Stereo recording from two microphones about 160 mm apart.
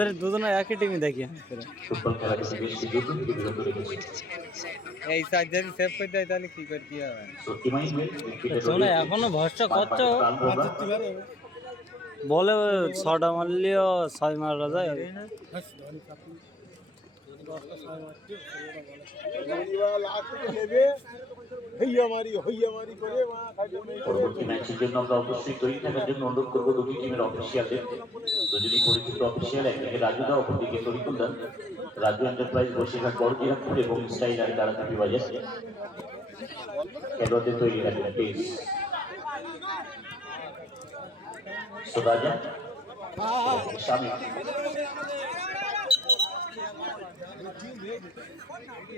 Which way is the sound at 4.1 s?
90° left.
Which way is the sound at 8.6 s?
40° left (ahead or behind).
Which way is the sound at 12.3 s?
15° left (ahead or behind).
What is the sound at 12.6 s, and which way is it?
Speech, centre (ahead or behind).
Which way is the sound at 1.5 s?
90° left.